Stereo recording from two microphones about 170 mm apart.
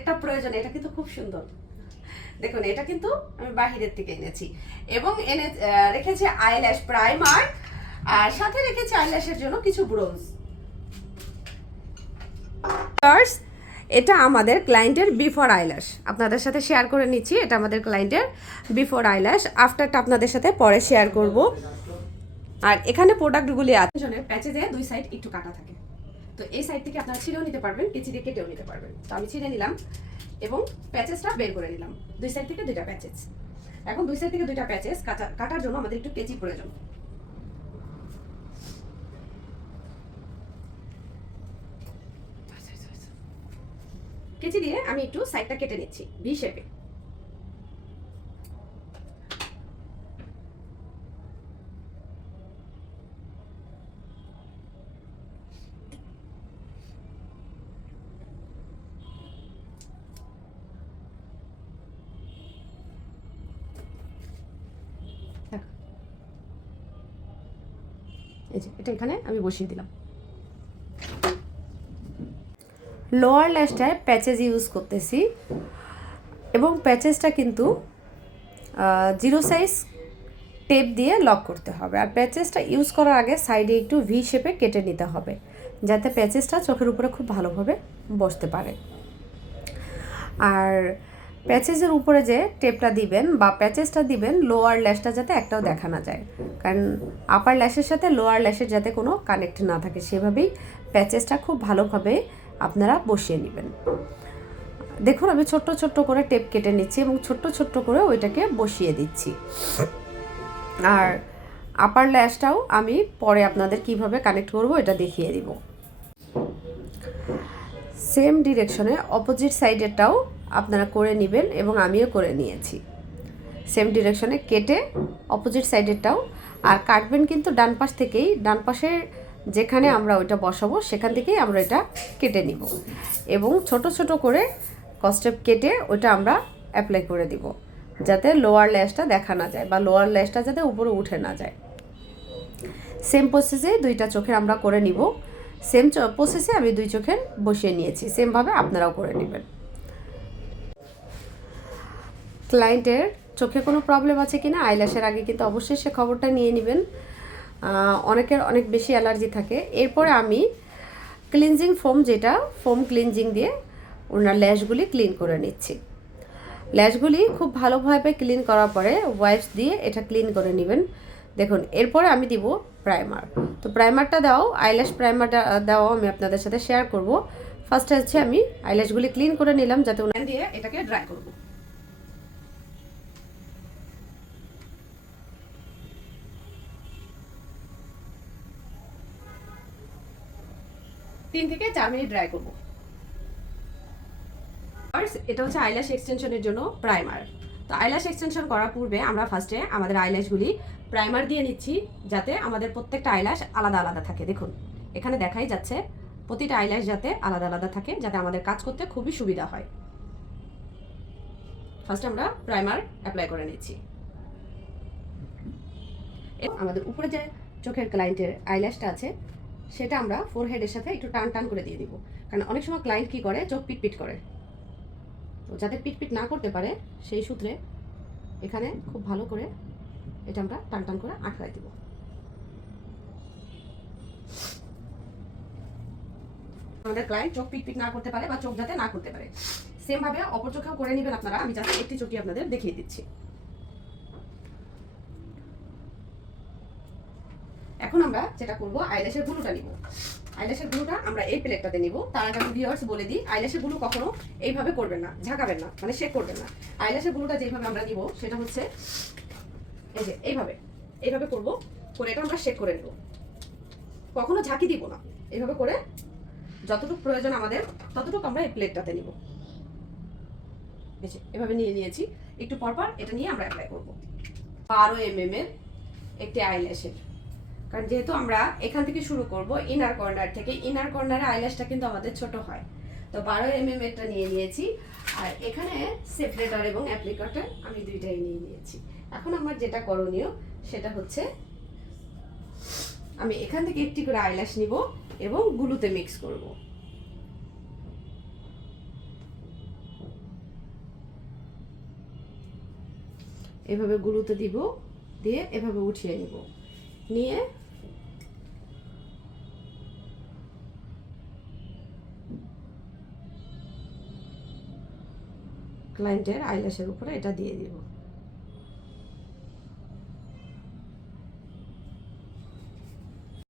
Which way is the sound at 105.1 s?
10° right (ahead or behind).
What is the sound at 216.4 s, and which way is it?
A woman's voice, 25° left (ahead or behind).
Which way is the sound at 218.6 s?
20° left (ahead or behind).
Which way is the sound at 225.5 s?
30° left (ahead or behind).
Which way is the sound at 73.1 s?
15° right (ahead or behind).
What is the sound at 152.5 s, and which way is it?
A woman's voice, 10° right (ahead or behind).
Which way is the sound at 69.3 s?
25° left (ahead or behind).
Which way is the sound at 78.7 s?
10° right (ahead or behind).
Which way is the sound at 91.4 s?
15° right (ahead or behind).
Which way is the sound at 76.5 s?
10° right (ahead or behind).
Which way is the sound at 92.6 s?
10° right (ahead or behind).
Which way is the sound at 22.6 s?
10° right (ahead or behind).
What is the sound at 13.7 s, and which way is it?
A woman's voice, 15° left (ahead or behind).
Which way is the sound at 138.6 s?
10° right (ahead or behind).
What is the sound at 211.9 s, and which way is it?
A woman's voice, 30° left (ahead or behind).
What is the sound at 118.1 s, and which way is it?
A woman's voice, 10° right (ahead or behind).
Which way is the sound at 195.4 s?
20° left (ahead or behind).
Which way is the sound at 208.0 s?
25° left (ahead or behind).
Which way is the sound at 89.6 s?
15° right (ahead or behind).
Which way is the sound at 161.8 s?
5° right (ahead or behind).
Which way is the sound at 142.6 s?
15° right (ahead or behind).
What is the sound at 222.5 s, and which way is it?
A woman's voice, 25° left (ahead or behind).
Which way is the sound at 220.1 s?
20° left (ahead or behind).